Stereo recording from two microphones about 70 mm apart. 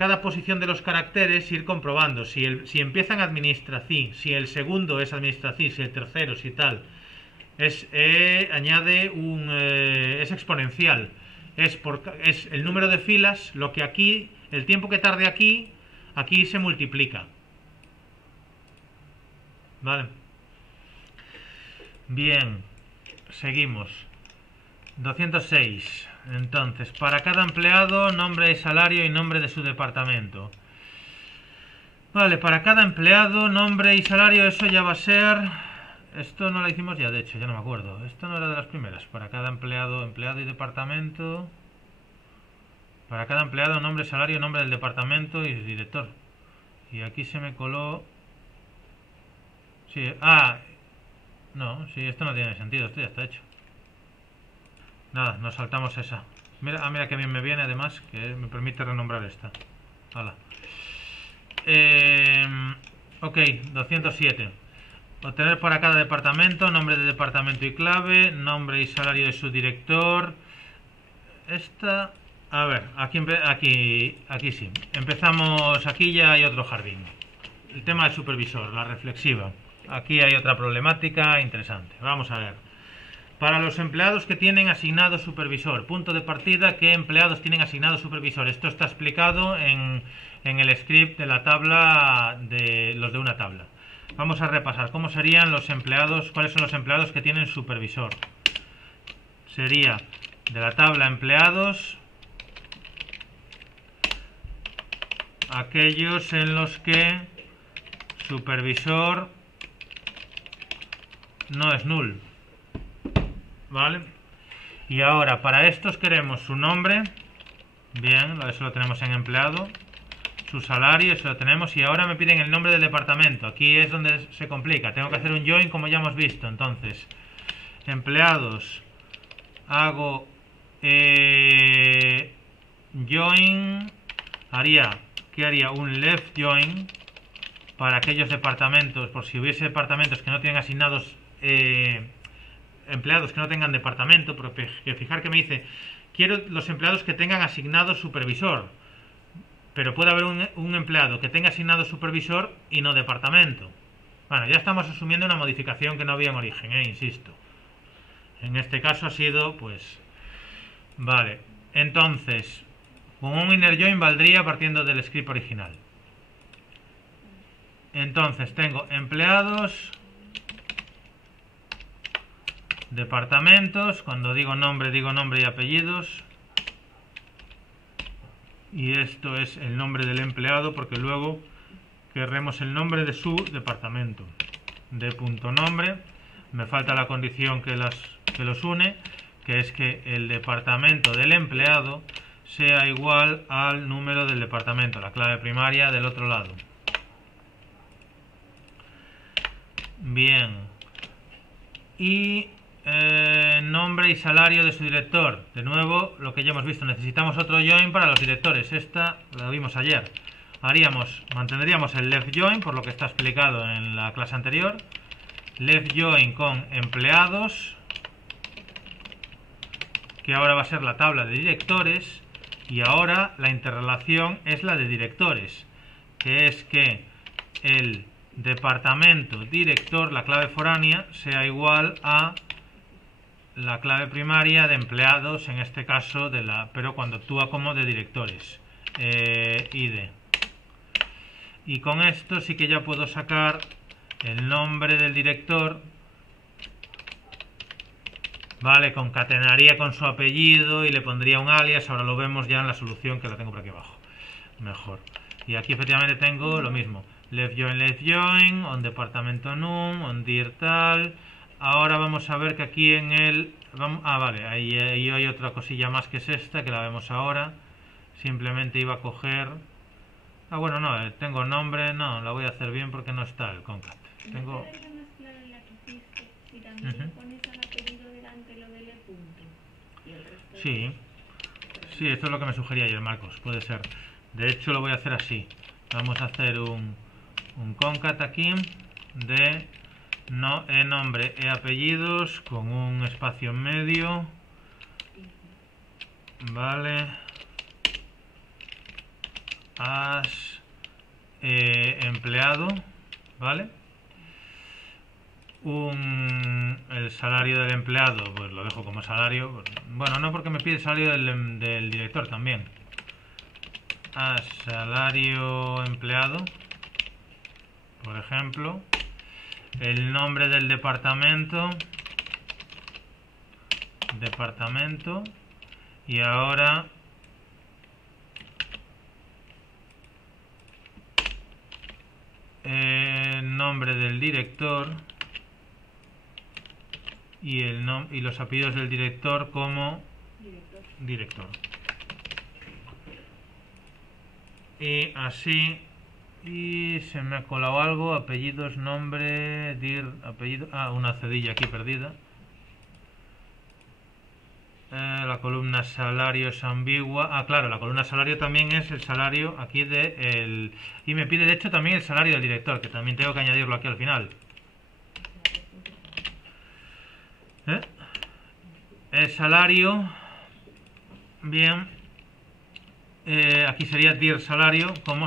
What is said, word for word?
cada posición de los caracteres, ir comprobando si, el, si empiezan administración, si el segundo es administración, si el tercero, si tal. Es, eh, añade un... Eh, es exponencial. Es, por, es el número de filas, lo que aquí, el tiempo que tarde aquí, aquí se multiplica. Vale. Bien. Seguimos. doscientos seis. Entonces, para cada empleado, nombre y salario y nombre de su departamento. Vale, para cada empleado, nombre y salario, eso ya va a ser... Esto no lo hicimos ya, de hecho, ya no me acuerdo. Esto no era de las primeras. Para cada empleado, empleado y departamento. Para cada empleado, nombre, salario, nombre del departamento y director. Y aquí se me coló... Sí, ah... No, sí, esto no tiene sentido, esto ya está hecho. Nada, nos saltamos esa. Mira, ah, mira que bien me viene además, que me permite renombrar esta. Hala. Eh, ok, doscientos siete. Obtener para cada departamento, nombre de departamento y clave, nombre y salario de su director. Esta... A ver, aquí, aquí, aquí sí. Empezamos, aquí ya hay otro jardín. El tema del supervisor, la reflexiva. Aquí hay otra problemática interesante. Vamos a ver. Para los empleados que tienen asignado supervisor. Punto de partida, ¿qué empleados tienen asignado supervisor? Esto está explicado en, en el script de la tabla, de los de una tabla. Vamos a repasar. ¿Cómo serían los empleados? ¿Cuáles son los empleados que tienen supervisor? Sería de la tabla empleados, aquellos en los que supervisor no es null. ¿Vale? Y ahora, para estos queremos su nombre. Bien, eso lo tenemos en empleado. Su salario, eso lo tenemos. Y ahora me piden el nombre del departamento. Aquí es donde se complica. Tengo que hacer un join como ya hemos visto. Entonces, empleados. Hago eh, join. Haría, ¿qué haría? Un left join para aquellos departamentos. Por si hubiese departamentos que no tienen asignados... Eh, empleados que no tengan departamento, pero que fijar que me dice quiero los empleados que tengan asignado supervisor, pero puede haber un, un empleado que tenga asignado supervisor y no departamento. Bueno, ya estamos asumiendo una modificación que no había en origen, ¿eh? Insisto, en este caso ha sido pues vale, entonces con un inner join valdría partiendo del script original. Entonces tengo empleados, departamentos, cuando digo nombre, digo nombre y apellidos. Y esto es el nombre del empleado, porque luego querremos el nombre de su departamento. De punto nombre. Me falta la condición que, las, que los une, que es que el departamento del empleado sea igual al número del departamento, la clave primaria del otro lado. Bien. Y eh, nombre y salario de su director. De nuevo, lo que ya hemos visto. Necesitamos otro join para los directores. Esta la vimos ayer. Haríamos, mantendríamos el left join, por lo que está explicado en la clase anterior. Left join con empleados, que ahora va a ser la tabla de directores, y ahora la interrelación es la de directores, que es que el departamento director, la clave foránea, sea igual a la clave primaria de empleados, en este caso, de la, pero cuando actúa como de directores, eh, I D. Y con esto sí que ya puedo sacar el nombre del director, vale, concatenaría con su apellido y le pondría un alias. Ahora lo vemos ya en la solución, que la tengo por aquí abajo, mejor. Y aquí efectivamente tengo lo mismo, left join, left join, on departamento num, on dir tal. Ahora vamos a ver que aquí en el, vamos, ah vale, ahí, ahí hay otra cosilla más, que es esta, que la vemos ahora. Simplemente iba a coger, ah bueno, no, tengo nombre, no, la voy a hacer bien porque no está el concat. Tengo... Uh-huh. Sí, sí, esto es lo que me sugería ayer Marcos, puede ser. De hecho lo voy a hacer así. Vamos a hacer un, un concat aquí de no, e nombre, e apellidos, con un espacio en medio. Vale. As eh, empleado, ¿vale? Un, el salario del empleado, pues lo dejo como salario. Bueno, no, porque me pide el salario del, del director también. A salario empleado, por ejemplo. El nombre del departamento. Departamento. Y ahora el nombre del director. Y, el nom y los apellidos del director como director. director. Y así. Y se me ha colado algo. Apellidos, nombre, dir, apellido. Ah, una cedilla aquí perdida. Eh, la columna salario es ambigua. Ah, claro, la columna salario también es el salario aquí de el. Y me pide de hecho también el salario del director, que también tengo que añadirlo aquí al final. ¿Eh? El salario, bien, eh, aquí sería dir salario como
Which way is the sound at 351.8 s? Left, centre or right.
Centre.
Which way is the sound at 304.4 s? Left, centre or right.
Centre.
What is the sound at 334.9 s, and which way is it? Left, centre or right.
Typing, right.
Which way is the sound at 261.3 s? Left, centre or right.
Centre.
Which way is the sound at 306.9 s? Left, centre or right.
Centre.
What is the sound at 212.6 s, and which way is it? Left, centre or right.
Speech, centre.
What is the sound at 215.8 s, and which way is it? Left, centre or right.
Speech, centre.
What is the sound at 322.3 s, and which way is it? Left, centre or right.
Typing, centre.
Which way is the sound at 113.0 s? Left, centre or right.
Centre.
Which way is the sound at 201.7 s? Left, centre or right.
Centre.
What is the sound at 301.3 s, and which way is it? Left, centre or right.
Speech, centre.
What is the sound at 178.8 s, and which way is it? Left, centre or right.
Speech, centre.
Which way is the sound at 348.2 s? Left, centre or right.
Centre.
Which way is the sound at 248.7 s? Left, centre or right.
Centre.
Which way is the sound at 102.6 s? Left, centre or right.
Right.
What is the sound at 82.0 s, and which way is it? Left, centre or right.
A man's voice, centre.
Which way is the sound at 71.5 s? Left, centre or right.
Centre.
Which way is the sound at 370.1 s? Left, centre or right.
Centre.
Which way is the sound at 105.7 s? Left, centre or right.
Centre.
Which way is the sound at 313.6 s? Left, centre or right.
Centre.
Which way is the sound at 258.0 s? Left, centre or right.
Centre.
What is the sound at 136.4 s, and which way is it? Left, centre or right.
Typing, centre.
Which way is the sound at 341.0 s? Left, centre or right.
Centre.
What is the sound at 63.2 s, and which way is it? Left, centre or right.
A man's voice, centre.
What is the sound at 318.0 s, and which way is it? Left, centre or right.
Speech, centre.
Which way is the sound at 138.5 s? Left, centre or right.
Centre.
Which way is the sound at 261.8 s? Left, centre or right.
Centre.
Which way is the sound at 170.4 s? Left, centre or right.
Centre.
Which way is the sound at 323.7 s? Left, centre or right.
Centre.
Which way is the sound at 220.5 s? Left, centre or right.
Centre.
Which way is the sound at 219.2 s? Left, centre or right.
Centre.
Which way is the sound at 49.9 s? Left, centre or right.
Centre.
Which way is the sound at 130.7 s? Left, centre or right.
Centre.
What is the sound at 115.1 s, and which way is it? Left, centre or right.
Speech, centre.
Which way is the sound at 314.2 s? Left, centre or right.
Centre.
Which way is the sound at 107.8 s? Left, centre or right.
Right.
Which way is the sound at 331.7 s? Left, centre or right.
Centre.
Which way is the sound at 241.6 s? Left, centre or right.
Centre.